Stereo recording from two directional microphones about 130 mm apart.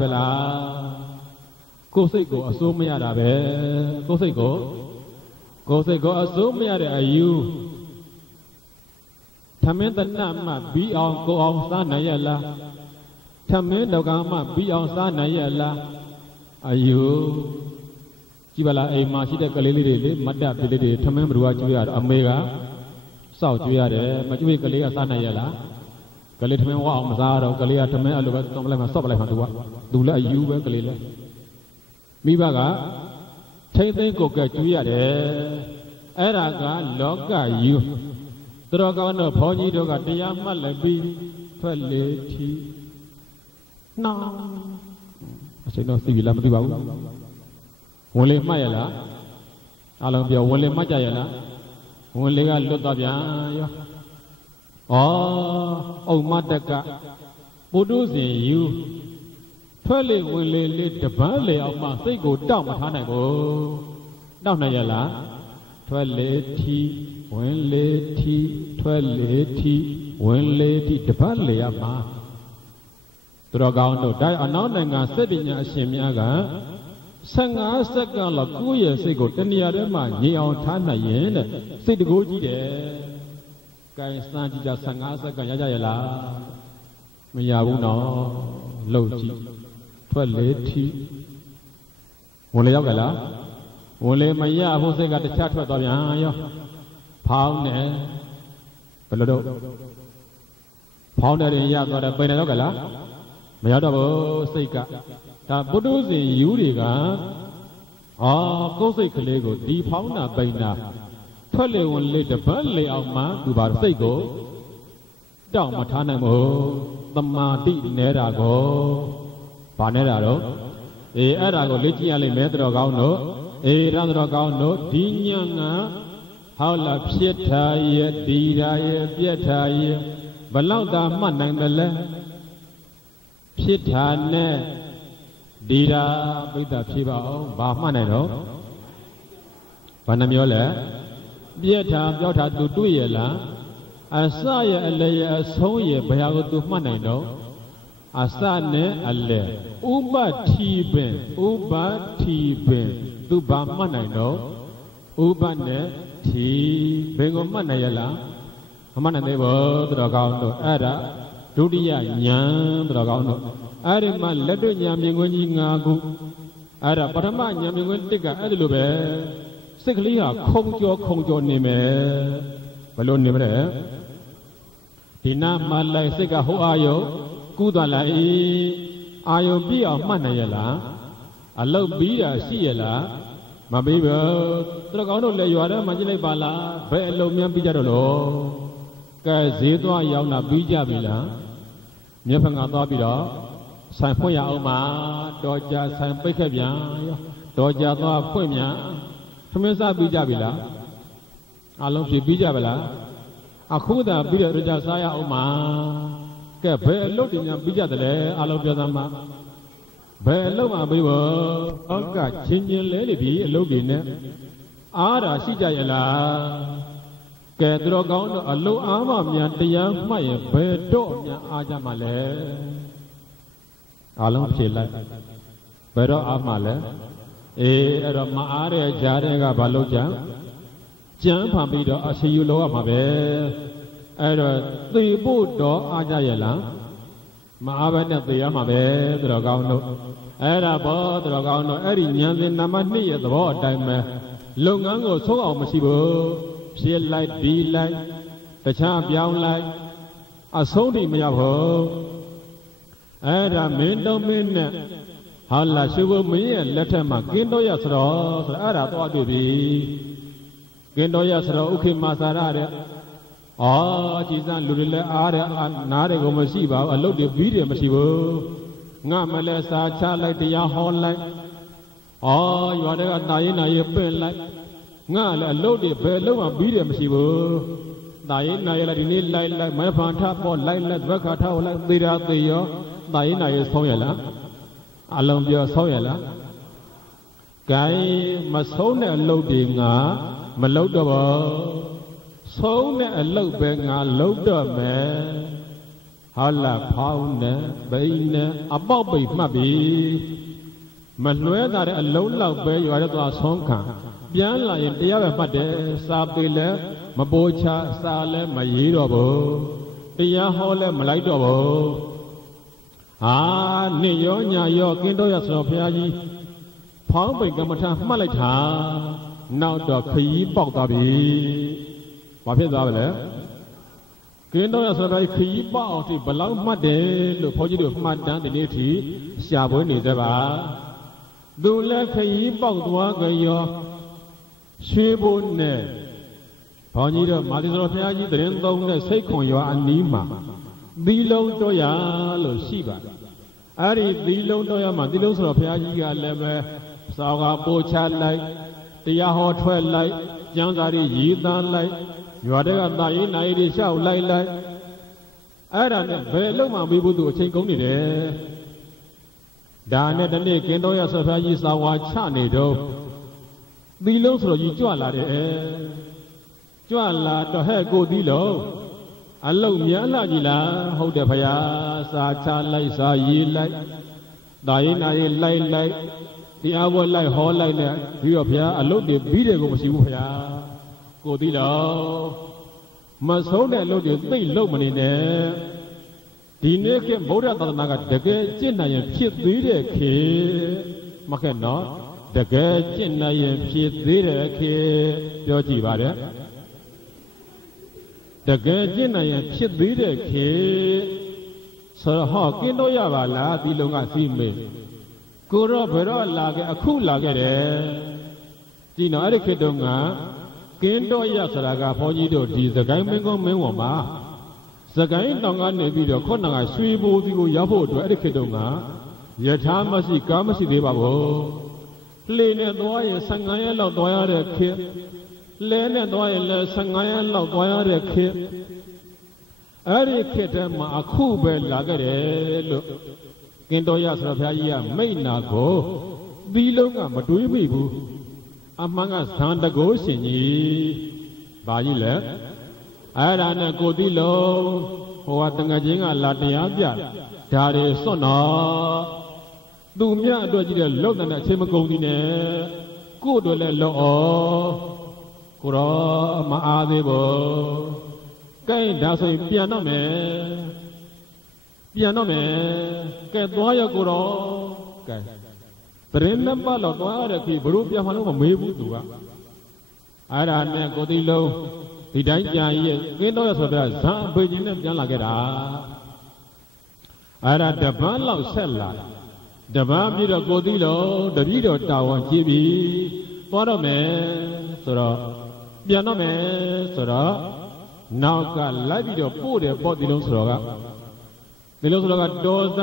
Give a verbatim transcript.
ဗလားကိုယ်စိတ်ကိုအစိုးမရတာပဲကိုယ်စိတ်ကိုကိုယ်စိတ်ကိုအစိုးမရတဲ့အယူသမင်းတနမှပြီးအောင်ကိုအောင်စားနိုင်ရလားသမင်းတော့ကမှပြီးအောင်စားနိုင်ရလားအယူကြည့်ပါလားအိမ်မှာရှိတဲ့ကလေးလေးတွေလေမတ်တပ်ကလေးတွေသမင်းဘ누구ကကျွေးရတော့အမေကစောက်ကျွေးရတယ်မကျွေးကလေးကစားနိုင်ရလားကလေးသမင်းဝအောင်မစားတော့ကလေးကသမင်းအဲ့လိုပဲတောင်းပလိုက်မှစောက်ပလိုက်မှသူကသူလည်းအယူပဲကလေးလည်းမိဘကထိမ့်သိမ့်ကိုကကျွေးရတယ်အဲ့ဒါကလောကယူသူတော်ကောင်းတို့ဘုန်းကြီးတို့ကတရားမှတ်လည်းပြီးထွက်လေထီနောင်အချိန်တော့သိပြီလားမသိပါဘူးဝင်လေမှတ်ရလားအလုံးပြောဝင်လေမှတ်ကြရလားဝင်လေကလွတ်တော့ပြန်ရောဩအုံမတကပုထုဇဉ်ယူထွက်လေဝင်လေလေးတပန်းလေအောင်မှစိတ်ကိုတောက်မထားနိုင်ဘူးတောက်နိုင်ရလားထွက်လေထီဝင်လေထီထွက်လေထီဝင်လေထီတပတ်လေရမှာသူတော်ကောင်းတို့ဒါအနောက်နိုင်ငံစက်ပညာအရှင်များကဆယ်ငါးစက္ကန့်လောက်ကိုယ့်ရဲ့စိတ်ကိုတဏှာထဲမှာငြိမ်အောင်ထားနိုင်ရင်တဲ့စိတ်တကိုးကြီးတယ်။ကဲစမ်းကြည့်ကြဆယ်ငါးစက္ကန့်ရကြရလားမရဘူးနော်လှုပ်ကြည့်ထွက်လေထီဝင်လေရောက်ကြလားဝင်လေမရဘူးစိတ်ကတခြားထွက်သွားပြန်ရောဖောင်းတယ်ဘယ်လိုတော့ဖောင်းတယ်ရသွားတယ်ပိန်တယ်တော့ကလားမရတော့ဘူးစိတ်ကဒါပုထုဇဉ်ယူတွေကအာကိုယ်စိတ်ကလေးကိုဒီဖောင်းတာပိန်တာထွက်လေဝင်လေတပတ်လေအောင်မှသူပါစိတ်ကိုတောက်မထားနိုင်ဘူးသမာတိနေတာကိုဘာနေတာတော့အေးအဲ့ဒါကိုလေ့ကျင့်ရလိမ့်မယ်တော်ကောင်းတို့အေးရန်တော်ကောင်းတို့ဒီညံကဟောလာဖြစ်ထားရဲ့ဒီရာရဲ့ပြက်ထားရဲ့ဘလောက်သာမှတ်နိုင်တယ်လဲဖြစ်ထားနဲ့ဒီရာပြိတ္တာဖြေပါအောင်ဘာမှတ်နိုင်တော့ဘာနှမျိုးလဲပြက်ထားပြောထားသူတွေ့ရလားအစရဲ့အလယ်ရဲ့အဆုံးရဲ့ဘယ်ဟာကိုသူမှတ်နိုင်တော့အစနဲ့အလယ်ဥပတိပင်ဥပတိပင်သူဘာမှတ်နိုင်တော့ဥပနဲ့ဒီဘယ်ကိုမှတ်နိုင်ရလားမမှတ်နိုင်သေးဘူးသူတော်ကောင်းတို့အဲ့ဒါဒုတိယဉာဏ်သူတော်ကောင်းတို့အဲ့ဒီမှာလက်တွေ့ဉာဏ်မြင်ခွင့်ကြီး၅ခုအဲ့ဒါပထမဉာဏ်မြင်ခွင့်တစ်ကအဲ့ဒီလိုပဲစိတ်ကလေးဟာခုံကြောခုံကြောနေမယ်ဘယ်လိုနေမလဲဒီနာမှလိုက်စိတ်ကဟိုအာယုကူးသွားလိုက်အာယုပြည့်အောင်မှတ်နိုင်ရလားအလုတ်ပြီးတာရှိရလားမပြီးဘူးသူတို့ကောင်းတို့လည်းရွာထဲမှာကြည့်လိုက်ပါလားဘယ်အလုံးများပြီးကြတော့လို့ကဲဈေးသွားရောက်လာပြီးကြပြီလားမြတ်ဖန်ကသွားပြီးတော့ဆိုင်ဖွင့်ရအောင်ပါတော်ကြဆိုင်ပိတ်ခဲ့ပြန်ရောတော်ကြသွားဖွင့်ပြန်သမင်းစားပြီးကြပြီလားအလုံးဖြစ်ပြီးကြပါလားအခုသာပြီးတော့တော်ကြစားရအောင်ပါကဲဘယ်အလုပ်တွေများပြီးကြတယ်လဲအလုံးပြောသမ်းပါဘယ်အလုပ်မှပြီးဘောဩကချင်းချင်းလဲနေပြီအလုပ်တွေနဲ့အားတာရှိကြရလားကဲသူတော်ကောင်းတို့အလုပ်အားမှမြန်တရားမှတ်ရင်ဘယ်တော့မြန်အားကြမှာလဲအလုံးဖြေလိုက်ဘယ်တော့အားမှလဲအေးအဲ့တော့မအားတဲ့ကြားတဲ့ကဘာလုပ်ကြကြမ်းဖန်ပြီးတော့အရှိယူလောရမှာပဲအဲ့တော့သေဖို့တော့အားကြရလားမအားပဲနဲ့သေရမှာပဲသူတော်ကောင်းတို့အဲ့ဒါဘောသူတော်ကောင်းတို့အဲ့ဒီဉာဏ်စဉ်နံပါတ်၂ရဲ့သဘောအတိုင်းပဲလုပ်ငန်းကိုဆုံးအောင်မရှိဘူးဖြစ်လိုက်ဒီလိုက်တခြားပြောင်းလိုက်အဆုံးထိမရဘူးအဲ့ဒါမင်းတော်မင်းနဲ့ဟာလာရှုဖို့မင်းရဲ့လက်ထက်မှာကင်းတော့ရဆိုတော့ဆိုအဲ့ဒါတော့တွေ့ပြီ Gendoya Sara Uki Masara. Ah, Chizan Lulilla Ara Nare Gomasiba, a load of video Masibo. Namalesa, child like the young horn like. Ah, you are there, Naina, you pen like. Nala, a load of bellow and video Masibo. Naina, you like like my pantap or like like Vakata like Dira the yo. Naina is Soyala. Along your Soyala. Guy Masona loading, Malodava. So a low bang a loader man. Hala pound, bain, a bobby, mabby. Manuel are a low love bay, you are a sonka. Bianla in the other mother, Sabile, Mabocha, Sale, Mayirobo, the Yahole, Malaidobo. Ah, Nionia, your Kindoya Sopiagi, Pompe Gamata, Malata, now the Key Bogdabi. What is that? Kendo as a key about it, Balang Made, the positive Madan, the Niti, Shabon is ever. Do let Kay Bogdwa your Shibune. Ponida, Madison, the Rendo, the Sekon, your Anima. Below Doya, Losiba. Ari, below Doya, Madilos of Yagiga level, Saga Bocha like, the Yaho twelve like, Jangari Yidan like. You are there, nine, nine, shout like like. I don't know, very long, we would do a change only there. Dana the neck, and all your surprise are one channel, though. Below, so you joala there. Joala, the hair go below. Alone, Yala, Yila, hold the fire, Sacha, Sa, ye like. Diana, like like. The hour like hall like that. You appear alone, the video goes you here. Go below. Must hold that load of big low money there. The naked motor of the Naga, the gay Jenna and Pit Vida K. Macana, the gay Jenna and Pit Vida K. Yogi Vada. The gay Jenna and Pit Vida K. Sir Hawk in Oyavala, the Longa female. Guru Vera Laga, a cool lager. Gino Arikadunga. Kendo Yasaraga Ponido, the Gamingo Mewama. Sagain Donga Nevido, Konanga, Swibu, Yapo to Ericadonga. Yatamasi, Gamasi de Babo. Lene Doy, Sangaya Doya Kip. Lene Doy, Sangaya Doya Kip. Ericadama, a Kube Lagare. Kendo Yasaraya may not go. Belonga, but we be. Among us, Santa goes in ye. Bayile. I ran a godilo. What the Gajinga Latia. Tare Sona. Do me a dodgy load and a chemical. Good lo. Kura Maadebo. Kain does a piano me. Piano me. Katoya Kuro. Remember, Lord, the Burubia Mabu. I ran a godilo. The Daija, we know of the San Virgin of Jalagera. I ran the Banlo Sella. The Bambida Godilo, the Rido Tower T V. What a man, Sora. Piano man, Sora. Now, got Lavido put a body on Sora. The Losroga doors.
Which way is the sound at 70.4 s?
40° left (ahead or behind).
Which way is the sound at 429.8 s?
30° left (ahead or behind).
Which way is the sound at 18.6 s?
40° left (ahead or behind).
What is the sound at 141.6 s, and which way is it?
A man's voice, 40° left (ahead or behind).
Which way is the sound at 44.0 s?
30° left (ahead or behind).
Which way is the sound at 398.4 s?
35° left (ahead or behind).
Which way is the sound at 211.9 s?
25° left (ahead or behind).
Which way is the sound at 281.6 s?
30° left (ahead or behind).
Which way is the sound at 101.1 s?
35° left (ahead or behind).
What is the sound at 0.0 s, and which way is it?
Mantra, 35° left (ahead or behind).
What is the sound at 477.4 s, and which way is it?
A man's voice, 35° left (ahead or behind).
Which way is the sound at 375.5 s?
35° left (ahead or behind).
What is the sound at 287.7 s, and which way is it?
A man's voice, 35° left (ahead or behind).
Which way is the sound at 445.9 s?
35° left (ahead or behind).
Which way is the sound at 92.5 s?
30° left (ahead or behind).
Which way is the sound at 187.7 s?
35° left (ahead or behind).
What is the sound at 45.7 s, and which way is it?
A man's voice, 35° left (ahead or behind).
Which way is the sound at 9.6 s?
35° left (ahead or behind).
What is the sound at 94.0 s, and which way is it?
A man's voice, 35° left (ahead or behind).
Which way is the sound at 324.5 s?
35° left (ahead or behind).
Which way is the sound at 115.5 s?
40° left (ahead or behind).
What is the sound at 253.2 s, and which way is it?
A man's voice, 35° left (ahead or behind).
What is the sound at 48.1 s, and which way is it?
Mantra, 35° left (ahead or behind).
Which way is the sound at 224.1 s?
30° left (ahead or behind).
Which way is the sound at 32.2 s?
35° left (ahead or behind).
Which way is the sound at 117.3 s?
35° left (ahead or behind).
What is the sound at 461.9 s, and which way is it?
Mantra, 30° left (ahead or behind).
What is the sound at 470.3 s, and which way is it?
A man's voice, 35° left (ahead or behind).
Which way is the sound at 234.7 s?
40° left (ahead or behind).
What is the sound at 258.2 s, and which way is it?
A man's voice, 35° left (ahead or behind).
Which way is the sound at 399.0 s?
30° left (ahead or behind).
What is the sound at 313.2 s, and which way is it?
A man's voice, 35° left (ahead or behind).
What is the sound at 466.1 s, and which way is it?
A man's voice, 30° left (ahead or behind).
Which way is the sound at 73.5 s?
40° left (ahead or behind).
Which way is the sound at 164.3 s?
35° left (ahead or behind).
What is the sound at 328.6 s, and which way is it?
A man's voice, 30° left (ahead or behind).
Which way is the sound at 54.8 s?
35° left (ahead or behind).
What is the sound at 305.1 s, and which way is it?
A man's voice, 35° left (ahead or behind).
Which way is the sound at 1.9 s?
40° left (ahead or behind).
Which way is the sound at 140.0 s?
40° left (ahead or behind).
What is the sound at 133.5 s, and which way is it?
A man's voice, 35° left (ahead or behind).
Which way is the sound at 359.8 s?
30° left (ahead or behind).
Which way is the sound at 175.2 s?
35° left (ahead or behind).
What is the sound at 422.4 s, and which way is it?
A man's voice, 35° left (ahead or behind).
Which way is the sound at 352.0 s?
30° left (ahead or behind).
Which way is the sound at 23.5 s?
40° left (ahead or behind).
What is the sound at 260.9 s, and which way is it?
A man's voice, 35° left (ahead or behind).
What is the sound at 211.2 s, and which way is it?
Mantra, 35° left (ahead or behind).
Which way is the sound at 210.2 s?
35° left (ahead or behind).